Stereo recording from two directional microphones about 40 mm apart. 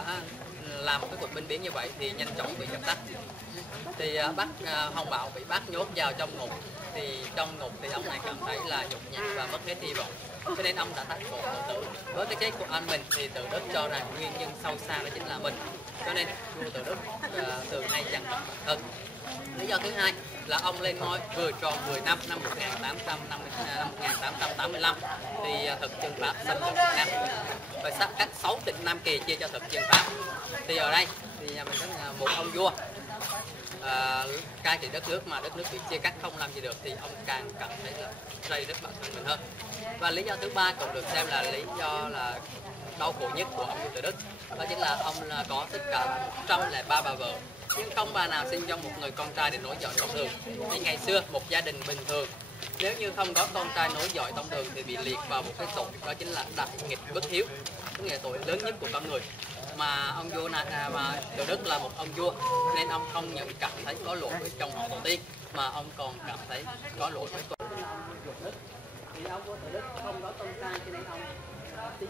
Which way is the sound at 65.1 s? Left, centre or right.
Centre.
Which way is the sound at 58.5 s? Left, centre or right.
Centre.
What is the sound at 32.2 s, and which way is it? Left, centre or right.
Speech, centre.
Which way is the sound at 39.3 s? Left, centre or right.
Centre.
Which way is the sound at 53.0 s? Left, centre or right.
Centre.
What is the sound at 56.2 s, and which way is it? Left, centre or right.
Speech, centre.